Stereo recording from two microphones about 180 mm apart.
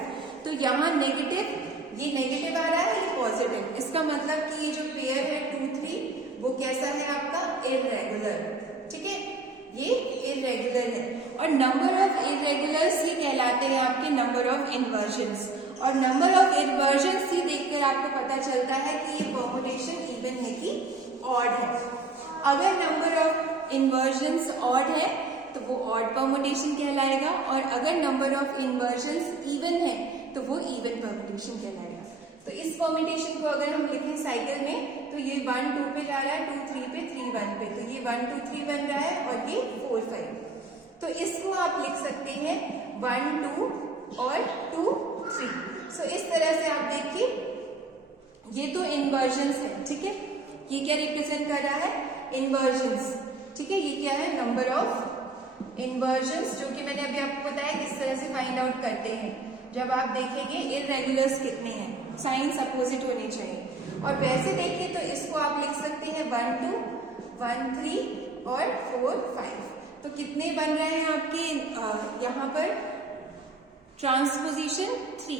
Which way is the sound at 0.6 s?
25° right (ahead or behind).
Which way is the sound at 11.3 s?
30° right (ahead or behind).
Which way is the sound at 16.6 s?
35° right (ahead or behind).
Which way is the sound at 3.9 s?
35° right (ahead or behind).